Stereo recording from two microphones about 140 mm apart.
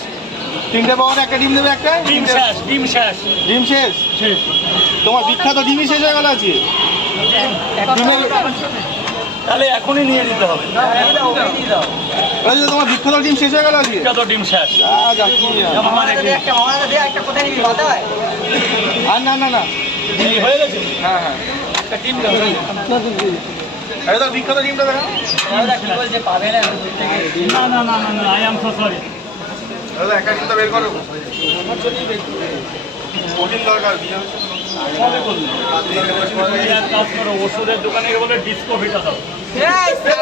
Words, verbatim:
তিনটে পাওয়া একটা ডিম দেবে একটা ডিম শেষ ডিম শেষ ডিম শেষ তোমার বিখ্যাত ডিমই শেষ হয়ে গেল আজকে তাহলে এখনই নিয়ে নিতে হবে তোমার বিখ্যাত ডিম শেষ হয়ে গেল আজকে বিখ্যাত ডিম শেষ আর না না না হয়ে গেছে হ্যাঁ হ্যাঁ একটা ডিম দাও বিখ্যাত ডিমটা দেখা না না না না আই এম সো সরি দাদা একটা ডিমটা বের করো আমার জন্যই বের করো প্রোটিন দরকার বিয়ে কবে করবে কাজ করো ওষুধের দোকানে বলে ডিসকো ভিটা দাও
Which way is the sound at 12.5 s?
25° left (ahead or behind).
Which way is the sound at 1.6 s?
20° left (ahead or behind).